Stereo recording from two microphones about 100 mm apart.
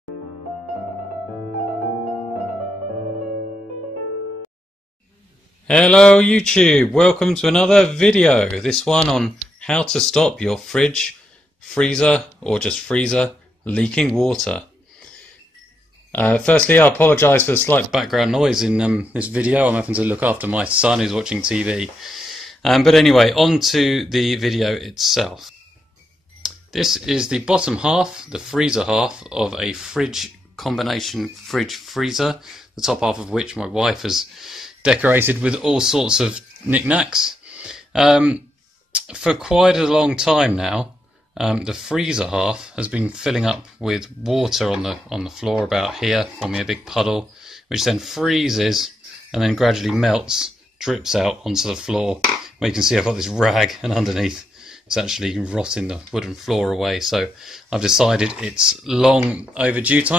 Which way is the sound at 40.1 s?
5° right (ahead or behind).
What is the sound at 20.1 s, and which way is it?
Speech, 15° right (ahead or behind).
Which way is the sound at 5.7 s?
10° left (ahead or behind).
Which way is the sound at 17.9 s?
Centre (ahead or behind).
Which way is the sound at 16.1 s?
15° left (ahead or behind).